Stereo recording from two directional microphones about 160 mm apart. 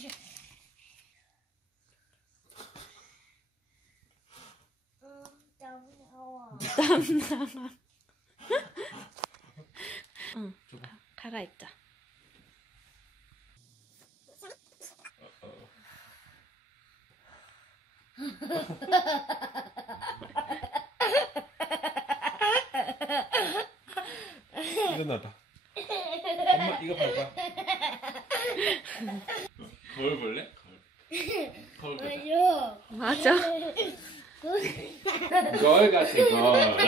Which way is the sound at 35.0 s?
35° left (ahead or behind).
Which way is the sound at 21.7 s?
5° left (ahead or behind).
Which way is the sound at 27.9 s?
10° left (ahead or behind).